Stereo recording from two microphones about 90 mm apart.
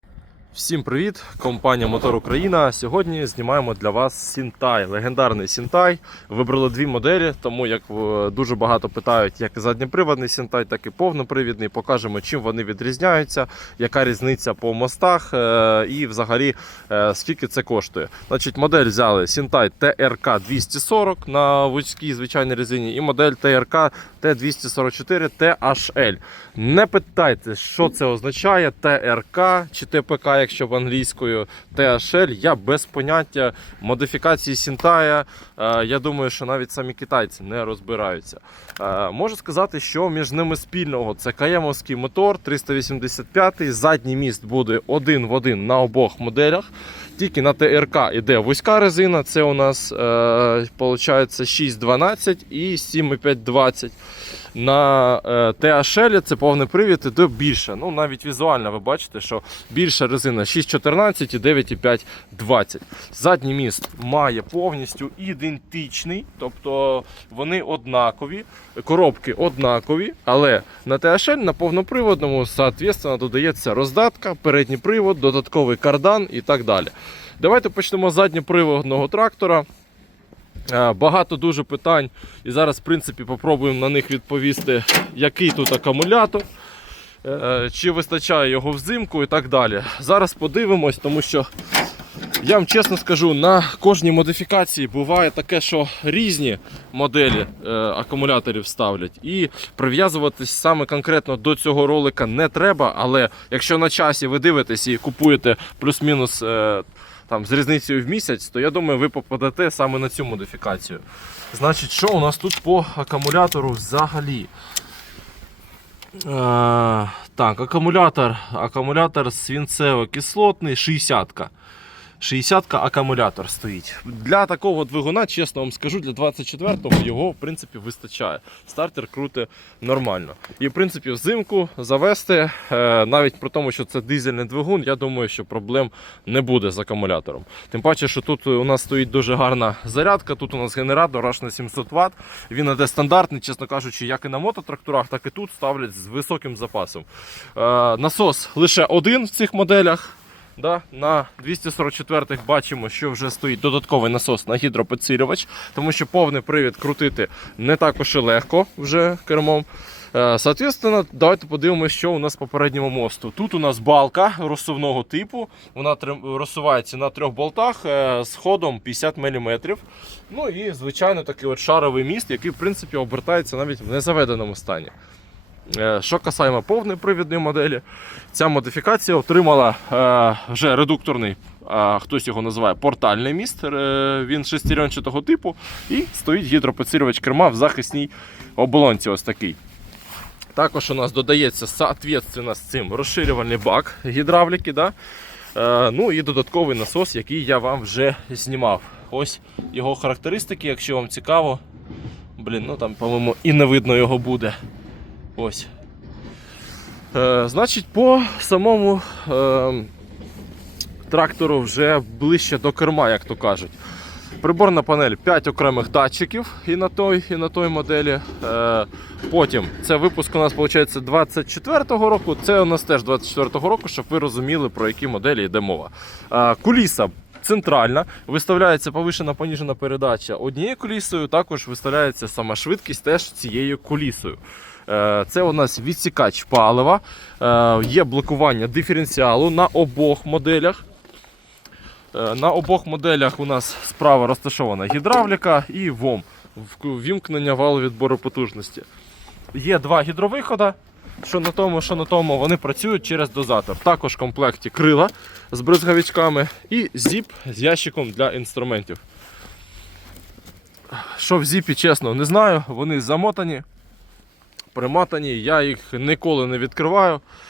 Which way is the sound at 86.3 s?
60° left (ahead or behind).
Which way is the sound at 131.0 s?
55° left (ahead or behind).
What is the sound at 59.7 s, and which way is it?
Speech, 60° left (ahead or behind).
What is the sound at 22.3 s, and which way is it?
Speech, 50° left (ahead or behind).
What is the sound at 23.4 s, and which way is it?
Speech, 40° left (ahead or behind).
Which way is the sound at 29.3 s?
50° left (ahead or behind).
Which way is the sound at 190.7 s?
85° left.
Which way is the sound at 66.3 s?
15° left (ahead or behind).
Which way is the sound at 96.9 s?
85° left.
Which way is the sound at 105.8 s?
90° left.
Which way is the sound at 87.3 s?
40° left (ahead or behind).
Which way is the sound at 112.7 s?
50° left (ahead or behind).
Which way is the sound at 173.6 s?
40° left (ahead or behind).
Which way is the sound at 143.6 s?
30° left (ahead or behind).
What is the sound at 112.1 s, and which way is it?
Speech, 70° left (ahead or behind).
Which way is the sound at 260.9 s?
45° left (ahead or behind).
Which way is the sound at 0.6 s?
Centre (ahead or behind).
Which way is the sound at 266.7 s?
45° left (ahead or behind).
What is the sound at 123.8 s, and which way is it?
Speech, 40° left (ahead or behind).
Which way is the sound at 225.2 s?
70° left (ahead or behind).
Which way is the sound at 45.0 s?
30° left (ahead or behind).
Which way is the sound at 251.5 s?
50° left (ahead or behind).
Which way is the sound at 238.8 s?
35° left (ahead or behind).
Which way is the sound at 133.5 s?
50° left (ahead or behind).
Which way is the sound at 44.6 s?
55° left (ahead or behind).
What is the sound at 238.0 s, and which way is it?
Speech, 40° left (ahead or behind).